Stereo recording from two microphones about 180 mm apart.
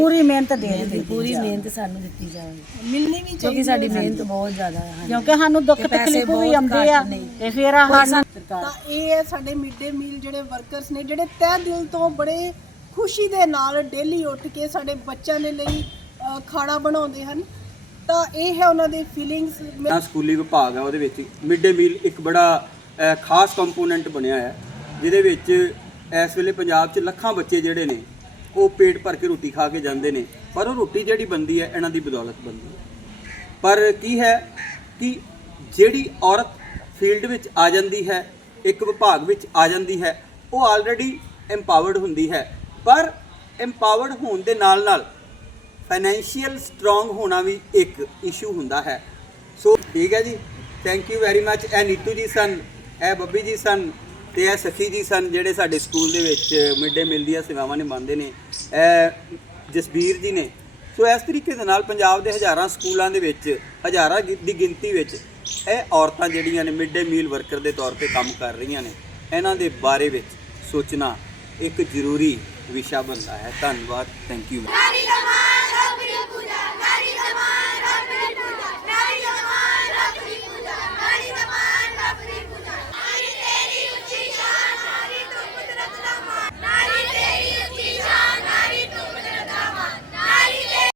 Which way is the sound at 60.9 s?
20° right (ahead or behind).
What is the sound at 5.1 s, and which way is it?
Speech, 5° left (ahead or behind).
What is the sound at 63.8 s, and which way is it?
Speech, 15° right (ahead or behind).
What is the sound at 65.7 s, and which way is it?
Speech, 20° right (ahead or behind).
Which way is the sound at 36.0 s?
25° right (ahead or behind).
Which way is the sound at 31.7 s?
20° right (ahead or behind).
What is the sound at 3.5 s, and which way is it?
A woman's voice, 10° right (ahead or behind).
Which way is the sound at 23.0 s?
25° right (ahead or behind).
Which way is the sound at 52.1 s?
20° right (ahead or behind).